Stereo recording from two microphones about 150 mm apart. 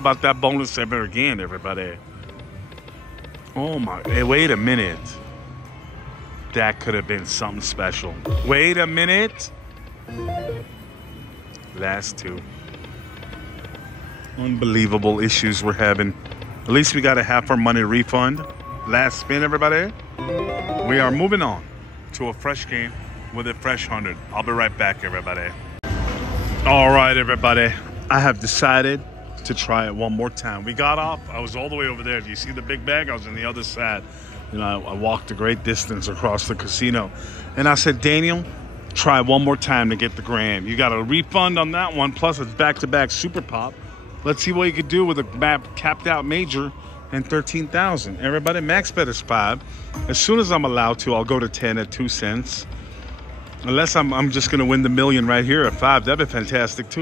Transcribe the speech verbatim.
About that boneless ever again, everybody. Oh my, hey, wait a minute. That could have been something special. Wait a minute. Last two. Unbelievable issues we're having. At least we got a half our money refund. Last spin, everybody. We are moving on to a fresh game with a fresh hundred. I'll be right back, everybody. All right, everybody. I have decided to try it one more time. We got off. I was all the way over there. Do you see the big bag? I was on the other side. You know, I, I walked a great distance across the casino. And I said, Daniel, try one more time to get the grand. You got a refund on that one. Plus, it's back-to-back Super Pop. Let's see what you could do with a map capped out major and thirteen thousand. Everybody, max bet is five. As soon as I'm allowed to, I'll go to ten at two cents. Unless I'm, I'm just going to win the million right here at five. That'd be fantastic, too.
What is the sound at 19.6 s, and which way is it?
Speech, 10° right (ahead or behind).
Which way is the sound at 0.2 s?
15° right (ahead or behind).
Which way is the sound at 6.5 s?
20° right (ahead or behind).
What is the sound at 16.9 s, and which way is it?
Speech, 25° left (ahead or behind).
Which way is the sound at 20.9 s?
5° right (ahead or behind).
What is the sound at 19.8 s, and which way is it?
Music, 5° left (ahead or behind).